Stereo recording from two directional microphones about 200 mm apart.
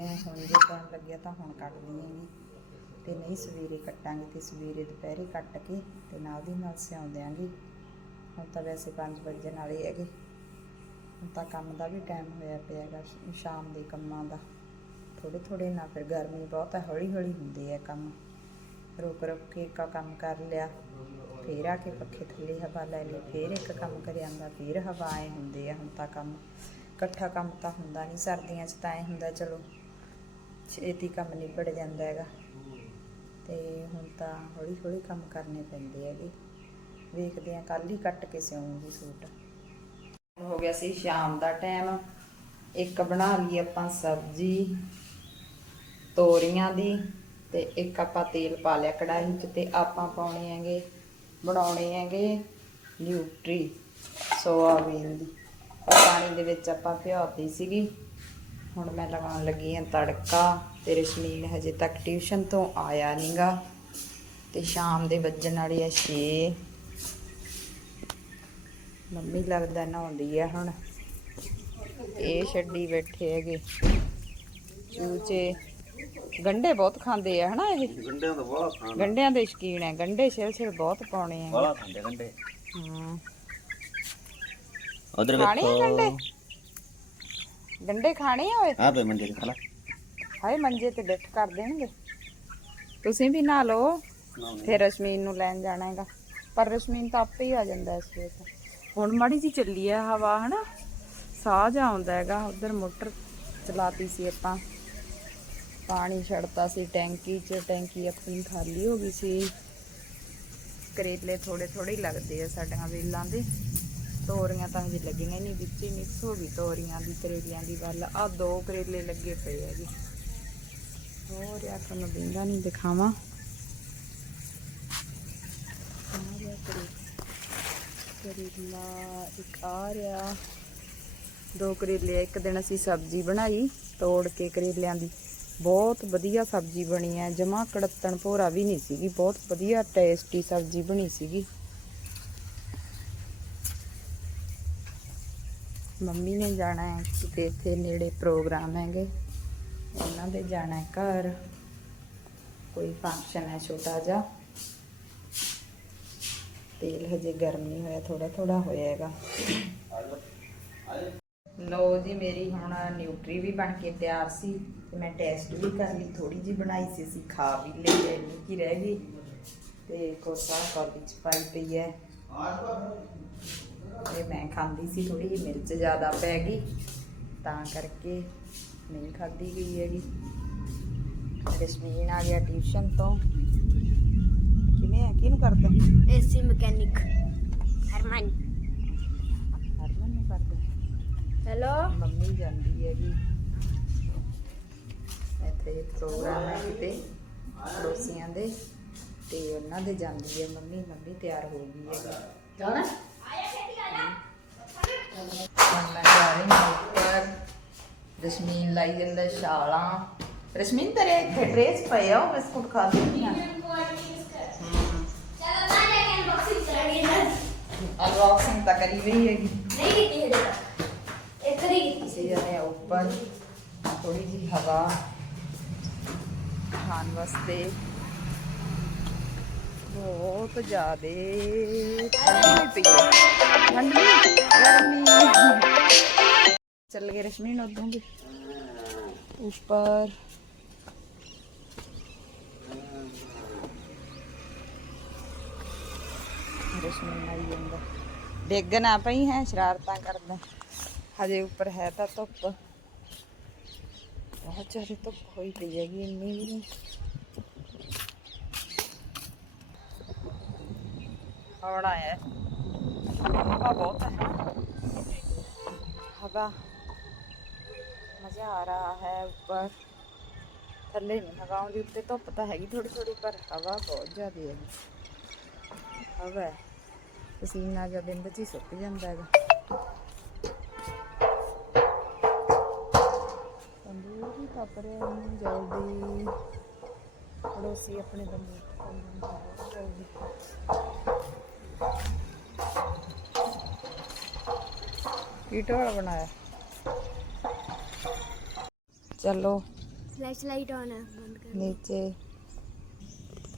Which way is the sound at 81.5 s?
15° left (ahead or behind).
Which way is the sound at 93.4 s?
5° right (ahead or behind).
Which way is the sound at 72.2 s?
Centre (ahead or behind).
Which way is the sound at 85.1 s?
30° left (ahead or behind).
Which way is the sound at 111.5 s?
Centre (ahead or behind).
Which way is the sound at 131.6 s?
5° right (ahead or behind).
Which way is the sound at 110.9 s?
15° right (ahead or behind).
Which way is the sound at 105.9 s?
20° right (ahead or behind).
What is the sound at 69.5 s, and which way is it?
Speech, 15° right (ahead or behind).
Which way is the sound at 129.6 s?
5° left (ahead or behind).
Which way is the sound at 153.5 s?
10° right (ahead or behind).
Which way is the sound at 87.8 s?
10° right (ahead or behind).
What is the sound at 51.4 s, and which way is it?
A woman's voice, 5° right (ahead or behind).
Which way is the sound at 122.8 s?
55° right (ahead or behind).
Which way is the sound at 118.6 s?
10° right (ahead or behind).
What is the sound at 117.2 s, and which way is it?
Speech, 25° right (ahead or behind).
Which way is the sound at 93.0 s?
5° right (ahead or behind).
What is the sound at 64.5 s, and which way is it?
Speech, 5° right (ahead or behind).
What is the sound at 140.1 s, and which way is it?
Speech, 25° right (ahead or behind).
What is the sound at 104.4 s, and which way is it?
Speech, 10° right (ahead or behind).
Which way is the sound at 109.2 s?
25° right (ahead or behind).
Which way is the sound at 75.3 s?
5° right (ahead or behind).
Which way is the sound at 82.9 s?
Centre (ahead or behind).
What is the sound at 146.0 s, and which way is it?
Speech, 10° right (ahead or behind).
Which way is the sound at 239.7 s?
30° right (ahead or behind).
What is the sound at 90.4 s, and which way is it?
Speech, 5° right (ahead or behind).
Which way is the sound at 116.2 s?
15° right (ahead or behind).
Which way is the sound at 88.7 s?
35° left (ahead or behind).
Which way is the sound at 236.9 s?
25° right (ahead or behind).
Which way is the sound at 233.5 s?
45° left (ahead or behind).